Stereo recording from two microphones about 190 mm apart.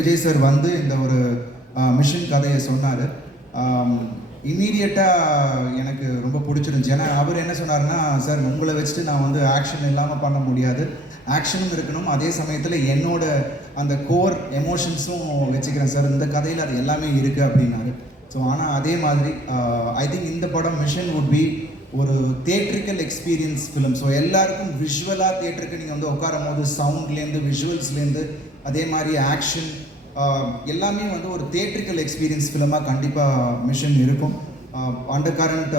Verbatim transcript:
Vijay sir வந்து இந்த ஒரு மிஷன் கதையை சொன்னார். இம்மீடியட்டாக எனக்கு ரொம்ப பிடிச்சிருந்துச்சி. ஏன்னா அவர் என்ன சொன்னார்னா, சார் உங்களை வச்சுட்டு நான் வந்து ஆக்ஷன் இல்லாமல் பண்ண முடியாது, ஆக்ஷனும் இருக்கணும், அதே சமயத்தில் என்னோட அந்த கோர் எமோஷன்ஸும் வச்சுக்கிறேன் சார், இந்த கதையில் அது எல்லாமே இருக்குது அப்படின்னாரு. ஸோ ஆனால் அதே மாதிரி ஐ திங்க் இந்த படம் மிஷன் வுட் பி ஒரு தியேட்ரிக்கல் எக்ஸ்பீரியன்ஸ் ஃபிலிம். ஸோ எல்லாருக்கும் விஷுவலாக தியேட்டருக்கு நீங்கள் வந்து உட்காரும் போது சவுண்ட்லேருந்து விஷுவல்ஸ்லேருந்து அதே மாதிரி ஆக்ஷன் எல்லாமே வந்து ஒரு தியேட்ரிக்கல் எக்ஸ்பீரியன்ஸ் ஃபிலிமாக கண்டிப்பாக மிஷன் இருக்கும். Under current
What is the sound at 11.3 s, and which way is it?
A man's voice, 40° left (ahead or behind).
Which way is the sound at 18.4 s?
40° left (ahead or behind).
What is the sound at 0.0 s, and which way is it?
A man's voice, 40° left (ahead or behind).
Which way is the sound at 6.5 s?
40° left (ahead or behind).